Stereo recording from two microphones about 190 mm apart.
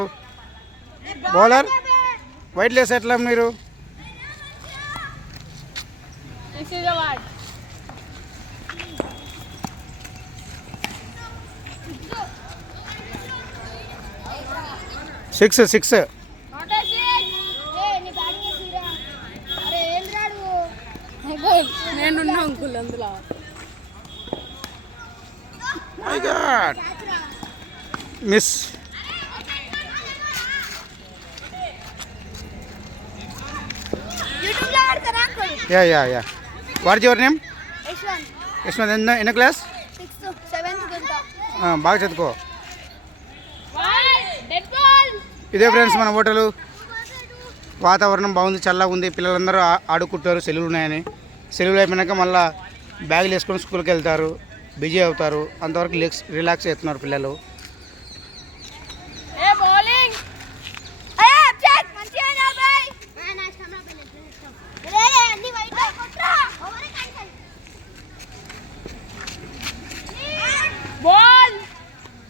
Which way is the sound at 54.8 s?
10° right (ahead or behind).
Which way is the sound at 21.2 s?
45° right (ahead or behind).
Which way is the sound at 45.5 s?
10° right (ahead or behind).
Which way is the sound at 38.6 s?
Centre (ahead or behind).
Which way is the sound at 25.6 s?
5° right (ahead or behind).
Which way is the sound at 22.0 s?
65° right (ahead or behind).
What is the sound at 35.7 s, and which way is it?
Speech, centre (ahead or behind).